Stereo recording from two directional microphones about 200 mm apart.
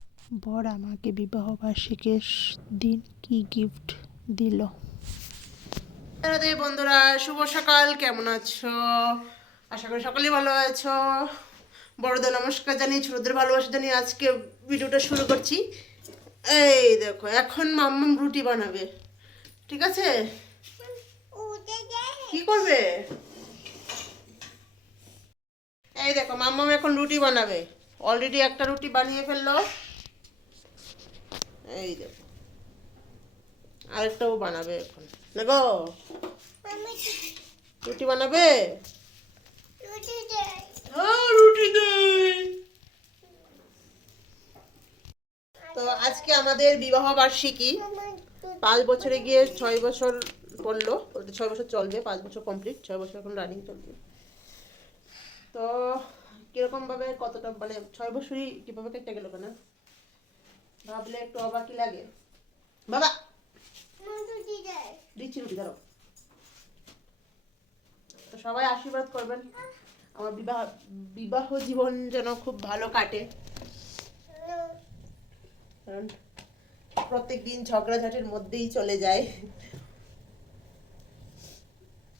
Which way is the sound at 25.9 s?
Centre (ahead or behind).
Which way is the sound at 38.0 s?
5° right (ahead or behind).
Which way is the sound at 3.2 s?
35° left (ahead or behind).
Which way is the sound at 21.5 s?
35° right (ahead or behind).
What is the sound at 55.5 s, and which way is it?
Speech, 10° left (ahead or behind).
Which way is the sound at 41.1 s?
Centre (ahead or behind).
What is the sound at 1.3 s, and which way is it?
Speech, 35° left (ahead or behind).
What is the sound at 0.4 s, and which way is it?
Speech, 50° left (ahead or behind).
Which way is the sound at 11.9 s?
Centre (ahead or behind).